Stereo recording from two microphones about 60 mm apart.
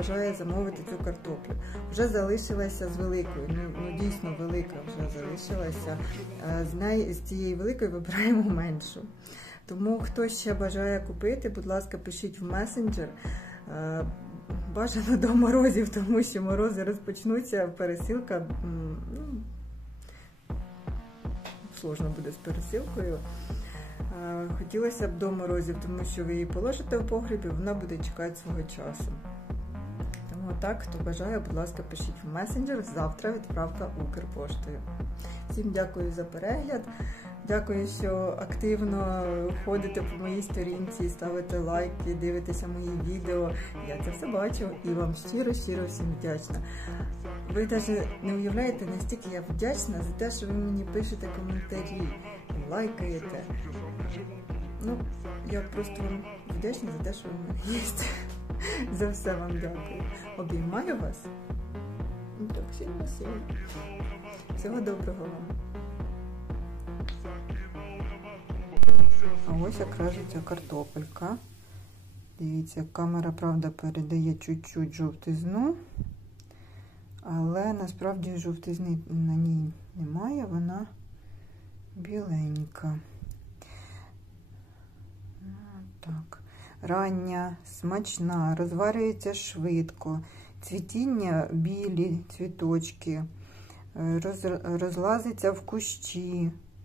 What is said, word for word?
Бажаю замовити цю картоплю. Вже залишилася з великою, ну, ну дійсно велика вже залишилася. З, неї, з цієї великої вибираємо меншу. Тому хто ще бажає купити, будь ласка, пишіть в месенджер. Бажано до морозів, тому що морози розпочнуться, пересилка, ну, сложно буде з пересилкою. Хотілося б до морозів, тому що ви її положите в погріб і вона буде чекати свого часу. Тому так, хто бажає, будь ласка, пишіть в месенджер, завтра відправка Укрпоштою. Всім дякую за перегляд, дякую, що активно ходите по моїй сторінці, ставите лайки, дивитеся мої відео. Я це все бачу і вам щиро-щиро всім вдячна. Ви навіть не уявляєте, настільки я вдячна за те, що ви мені пишете коментарі, лайкаєте. Ну, я просто вам вдячна за те, що ви в мене є. За все вам дякую. Обіймаю вас. Так, сильно-сильно. Всього доброго вам. А ось як ражиться картопелька. Дивіться, камера, правда, передає чуть-чуть жовтизну. Але насправді жовтизни на ній немає, вона біленька. Так. Рання, смачна, розварюється швидко. Цвітіння білі цвіточки, роз, розлазиться в кущі.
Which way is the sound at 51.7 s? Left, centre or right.
Left.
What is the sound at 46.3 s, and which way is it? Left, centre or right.
Music, left.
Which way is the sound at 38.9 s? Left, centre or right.
Left.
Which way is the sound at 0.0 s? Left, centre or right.
Left.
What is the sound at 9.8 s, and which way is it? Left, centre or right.
Speech, left.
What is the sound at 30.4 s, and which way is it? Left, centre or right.
Speech, left.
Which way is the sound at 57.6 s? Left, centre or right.
Left.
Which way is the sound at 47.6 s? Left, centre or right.
Left.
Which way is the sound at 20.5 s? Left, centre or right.
Centre.